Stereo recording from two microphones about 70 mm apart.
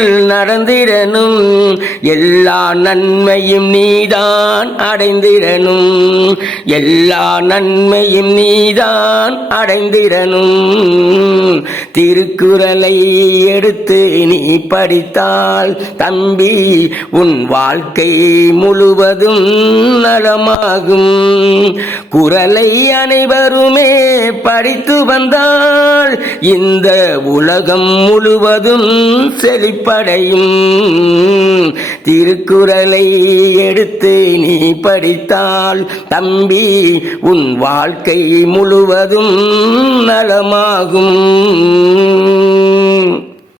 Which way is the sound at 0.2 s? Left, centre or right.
Left.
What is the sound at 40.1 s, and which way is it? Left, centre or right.
Music, left.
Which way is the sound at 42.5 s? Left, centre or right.
Left.